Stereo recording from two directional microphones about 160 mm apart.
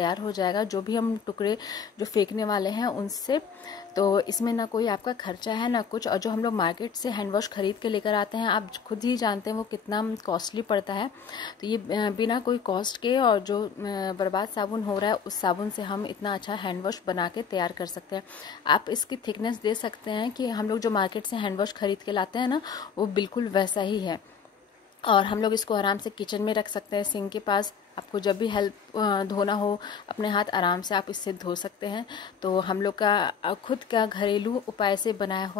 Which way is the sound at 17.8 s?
25° left (ahead or behind).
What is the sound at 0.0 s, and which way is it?
Speech, 25° left (ahead or behind).